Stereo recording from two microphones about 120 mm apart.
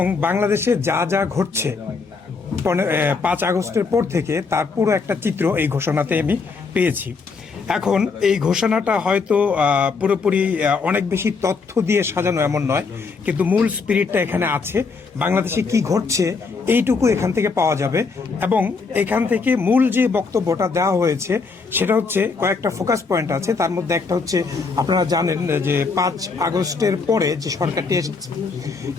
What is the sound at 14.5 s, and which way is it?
Speech, 20° right (ahead or behind).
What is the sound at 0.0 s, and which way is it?
Speech, 15° right (ahead or behind).